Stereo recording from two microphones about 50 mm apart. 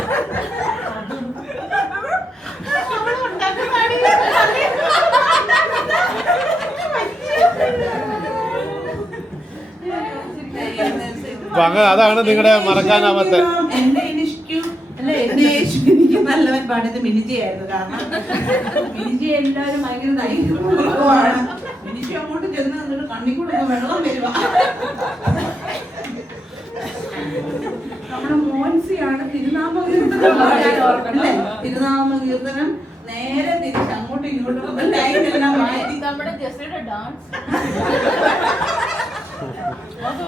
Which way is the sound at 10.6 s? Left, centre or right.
Centre.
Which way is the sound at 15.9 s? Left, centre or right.
Centre.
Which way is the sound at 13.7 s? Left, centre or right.
Centre.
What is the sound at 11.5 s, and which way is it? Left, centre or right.
A man's voice, centre.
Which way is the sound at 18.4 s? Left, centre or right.
Left.